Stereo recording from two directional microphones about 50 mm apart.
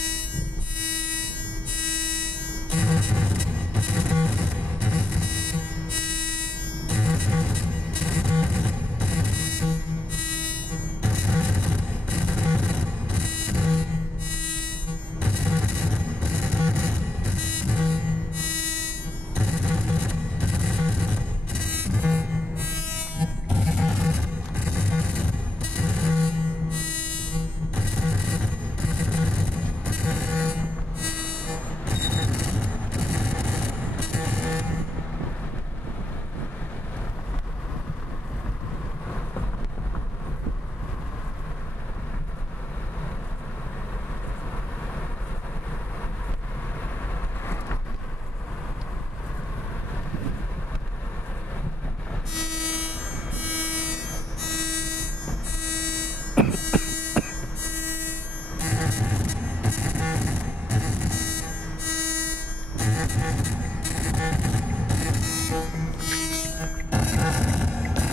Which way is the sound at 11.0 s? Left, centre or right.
Right.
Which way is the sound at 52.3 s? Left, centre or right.
Centre.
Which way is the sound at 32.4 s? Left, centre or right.
Right.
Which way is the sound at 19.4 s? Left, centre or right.
Centre.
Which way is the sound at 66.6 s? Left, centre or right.
Right.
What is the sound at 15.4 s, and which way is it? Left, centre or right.
Music, right.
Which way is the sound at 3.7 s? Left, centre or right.
Right.